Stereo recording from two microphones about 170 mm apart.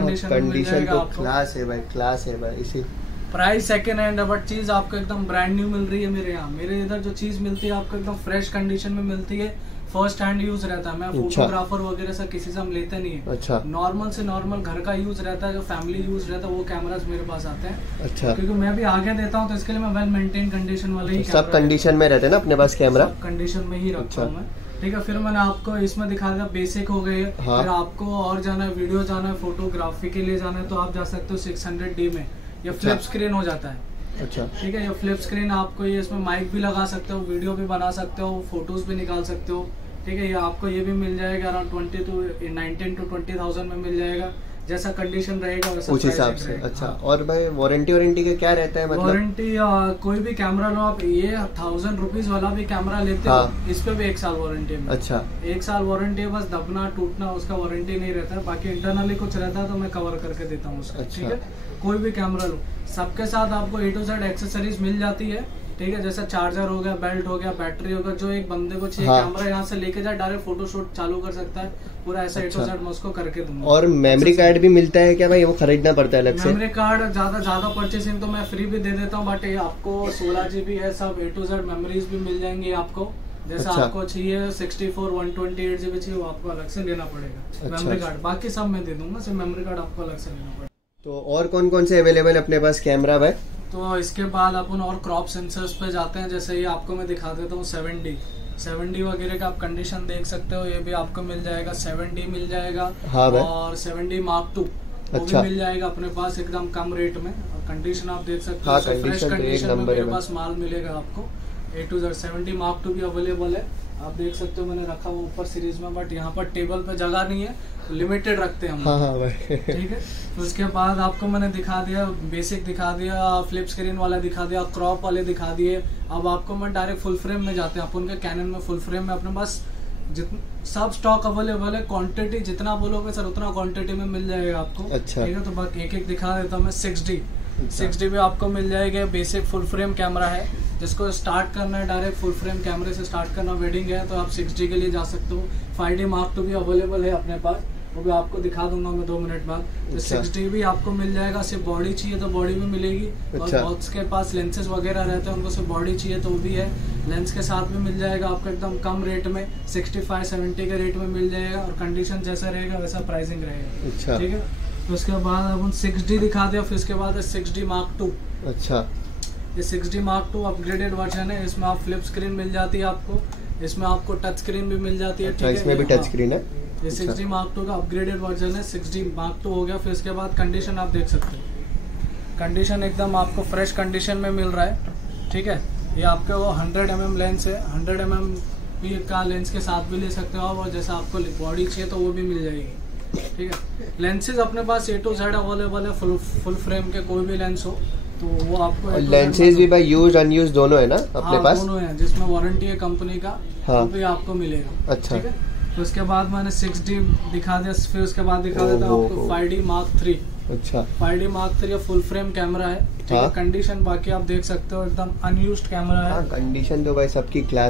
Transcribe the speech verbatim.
Condition तो class है भाई, क्लास है भाई। इसी प्राइस सेकंड हैंड है बट चीज आपको एकदम ब्रांड न्यू मिल रही है मेरे यहाँ। मेरे इधर जो चीज मिलती है आपको एकदम फ्रेश कंडीशन में मिलती है, फर्स्ट हैंड यूज रहता है। मैं फोटोग्राफर वगैरह से किसी से हम लेते नहीं है। अच्छा। नॉर्मल से नॉर्मल घर का यूज रहता है, जो फैमिली यूज रहता है वो कैमरास मेरे पास आते हैं। अच्छा। क्योंकि मैं भी आगे देता हूँ तो इसके लिए मैं वेल मेंटेन कंडीशन वाले ही सब कंडीशन में रहते हैं ना अपने पास कैमरा, कंडीशन में ही रखता हूँ मैं। ठीक है, फिर मैंने आपको इसमें दिखा दिया बेसिक हो गए। हाँ। फिर आपको और जाना है, वीडियो जाना है, फोटोग्राफी के लिए जाना है तो आप जा सकते हो सिक्स हंड्रेड डी में। ये फ्लिप स्क्रीन हो जाता है। अच्छा। ठीक है, ये फ्लिप स्क्रीन आपको ये इसमें माइक भी लगा सकते हो, वीडियो भी बना सकते हो, फोटोज भी निकाल सकते हो। ठीक है, ये आपको ये भी मिल जाएगा around twenty two nineteen to twenty thousand में मिल जाएगा, जैसा कंडीशन रहेगा वैसा उस हिसाब से। अच्छा। हाँ। और भाई वारंटी वारंटी का क्या रहता है? मतलब वारंटी कोई भी कैमरा लो आप, ये थाउजेंड रुपीज वाला भी कैमरा लेते हो। हाँ। इस पे भी एक साल वारंटी है। अच्छा। एक साल वारंटी है, बस दबना टूटना उसका वारंटी नहीं रहता है, बाकी इंटरनली कुछ रहता है तो मैं कवर करके देता हूँ उसका। ठीक है, कोई भी कैमरा लो सबके साथ आपको ए टू जेड एक्सेसरीज मिल जाती है। ठीक है, जैसे चार्जर हो गया, बेल्ट हो गया, बैटरी होगा, जो एक बंदे को चाहिए। हाँ। कैमरा यहाँ से लेके जाए डायरेक्ट फोटोशूट चालू कर सकता है, पूरा ऐसा ए टू जेड मैं उसको करके दूंगा। और मेमोरी कार्ड भी मिलता है क्या भाई? वो खरीदना पड़ता है अलग से? मेमोरी कार्ड ज्यादा ज्यादा परचेसिंग तो मैं फ्री भी दे देता हूँ, बट आपको सोलह जीबी है, सब ए टू जेड मेमोरीज भी मिल जाएंगी आपको। जैसा अच्छा। आपको चाहिए sixty four one twenty eight GB चाहिए वो आपको अलग से लेना पड़ेगा। अच्छा। मेमोरी कार्ड बाकी सब मैं दे दूंगा, सिर्फ मेमोरी कार्ड आपको अलग से लेना पड़ेगा। तो और कौन कौन से अवेलेबल अपने पास कैमरा भाई? तो इसके बाद अपन और क्रॉप सेंसर्स पे जाते हैं। जैसे ये आपको मैं दिखा देता हूँ सेवन डी सेवन डी वगैरह का आप कंडीशन देख सकते हो, ये भी आपको मिल जाएगा। सेवन डी मिल जाएगा। हाँ और सेवन डी मार्क टू वो अच्छा। भी मिल जाएगा अपने पास एकदम कम रेट में। कंडीशन आप देख सकते हो। हाँ, फ्रेश कंडीशन में मेरे पास माल मिलेगा आपको ए to Z. Seven D mark to भी अवेलेबल है, आप देख सकते हो। मैंने रखा हुआ ऊपर सीरीज में, बट यहाँ पर टेबल पे जगह नहीं है, लिमिटेड रखते हैं हम। हाँ हाँ भाई। ठीक है, तो उसके बाद आपको मैंने दिखा दिया बेसिक, दिखा दिया फ्लिप स्क्रीन वाला, दिखा दिया क्रॉप वाले, दिखा दिए। अब आपको मैं डायरेक्ट फुल फ्रेम में जाते हैं। अपन के कैनन में फुल फ्रेम में अपने पास जितना सब स्टॉक अवेलेबल है, क्वांटिटी जितना बोलोगे सर उतना क्वांटिटी में मिल जाएगा आपको। अच्छा। ठीक है, तो बाकी एक एक दिखा देता हूँ मैं। सिक्स डी सिक्स डी भी आपको मिल जाएगा। बेसिक फुल फ्रेम कैमरा है, जिसको स्टार्ट करना है डायरेक्ट फुल फ्रेम कैमरे से स्टार्ट करना, वेडिंग है तो आप सिक्स डी के लिए जा सकते हो। फाइव डी मार्क टू भी अवेलेबल है अपने पास, वो भी आपको दिखा दूंगा मैं दो मिनट बाद। तो सिक्स डी भी आपको मिल जाएगा। सिर्फ बॉडी चाहिए तो बॉडी भी मिलेगी। अच्छा। और बहुत के पास लेंसेज वगैरह रहते हैं, उनको सिर्फ बॉडी चाहिए तो वो भी है, लेंस के साथ भी मिल जाएगा आपको एकदम कम रेट में। सिक्सटी फाइव सेवेंटी के रेट में मिल जाएगा, और कंडीशन जैसा रहेगा वैसा प्राइसिंग रहेगा। अच्छा। ठीक है, तो उसके बाद अब सिक्स डी दिखा दिया, फिर उसके बाद सिक्स डी मार्क टू। अच्छा। ये six D mark to upgraded version है। इसमें आप फ्लिप स्क्रीन मिल जाती है आपको, इसमें आपको टच स्क्रीन भी मिल जाती है। ठीक है, इसमें भी टच स्क्रीन है। ये सिक्स डी मार्क टू का अपग्रेडेड वर्जन है। सिक्स डी मार्क टू हो गया। फिर इसके बाद कंडीशन आप देख सकते हो, कंडीशन एकदम आपको फ्रेश कंडीशन में मिल रहा है। ठीक है, ये आपके वो हंड्रेड एम एम लेंस है, हंड्रेड एम एम भी का लेंस के साथ भी ले सकते हो आप, और जैसा आपको बॉडी चाहिए तो वो भी मिल जाएगी। ठीक है, लेंसेज अपने पास ए टू जेड अवेलेबल है, फुल फुल फ्रेम के कोई भी लेंस हो तो वो आपको। लेंसेज भी भाई यूज अनयूज दोनों है ना अपने हाँ, पास? दोनों है, जिसमें वारंटी है कंपनी का। हाँ। वो भी आपको मिलेगा। अच्छा। ठीक है, तो उसके बाद मैंने सिक्स डी दिखा दिया, फिर उसके बाद दिखा देता हूँ आपको फाइव डी मार्क थ्री। अच्छा। Five D mark three full frame camera है। ठीक है, कंडीशन बाकी आप देख सकते हो एकदम अनयूज्ड कैमरा है। कंडीशन तो भाई सबकी क्लास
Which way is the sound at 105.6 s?
Centre (ahead or behind).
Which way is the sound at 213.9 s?
Centre (ahead or behind).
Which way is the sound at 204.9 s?
30° left (ahead or behind).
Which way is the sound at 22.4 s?
35° left (ahead or behind).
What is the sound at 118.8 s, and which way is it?
Speech, 40° left (ahead or behind).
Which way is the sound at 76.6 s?
Centre (ahead or behind).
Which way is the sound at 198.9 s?
30° left (ahead or behind).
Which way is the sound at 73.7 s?
45° left (ahead or behind).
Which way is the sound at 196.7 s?
Centre (ahead or behind).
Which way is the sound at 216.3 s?
30° left (ahead or behind).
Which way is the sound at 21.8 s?
20° left (ahead or behind).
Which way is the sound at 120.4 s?
Centre (ahead or behind).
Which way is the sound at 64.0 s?
Centre (ahead or behind).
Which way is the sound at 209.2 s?
Centre (ahead or behind).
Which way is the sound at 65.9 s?
Centre (ahead or behind).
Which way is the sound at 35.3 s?
Centre (ahead or behind).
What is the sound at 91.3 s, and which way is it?
Speech, 50° left (ahead or behind).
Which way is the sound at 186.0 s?
15° left (ahead or behind).